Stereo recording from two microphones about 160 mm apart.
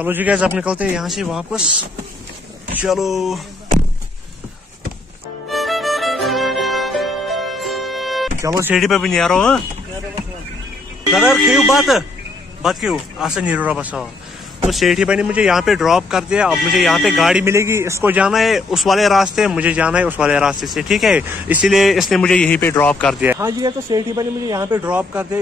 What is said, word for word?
चलो जी गाइस, आप निकलते हैं यहाँ से वापस। चलो चलो सीढ़ी पे भी नहीं आ रहा हूँ। कलर क्यों बात बात क्यों आसान नहीं रहा बस। तो सेठी भाई ने मुझे यहाँ पे ड्रॉप कर दिया। अब मुझे यहाँ पे गाड़ी मिलेगी, इसको जाना है उस वाले रास्ते, मुझे जाना है उस वाले रास्ते से, ठीक है। इसीलिए इसने मुझे यहीं पे ड्रॉप कर दिया। हाँ जी, तो सेठी भाई ने मुझे यहाँ पे ड्रॉप कर दिया।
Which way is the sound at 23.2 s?
10° right (ahead or behind).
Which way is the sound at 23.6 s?
25° right (ahead or behind).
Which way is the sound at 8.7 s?
Centre (ahead or behind).